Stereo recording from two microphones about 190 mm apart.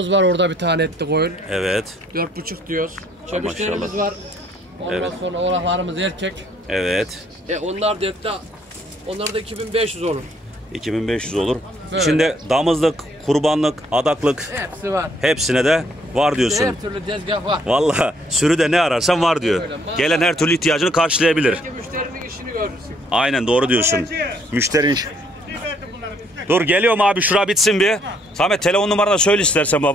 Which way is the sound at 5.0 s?
75° right (ahead or behind).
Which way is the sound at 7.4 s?
35° right (ahead or behind).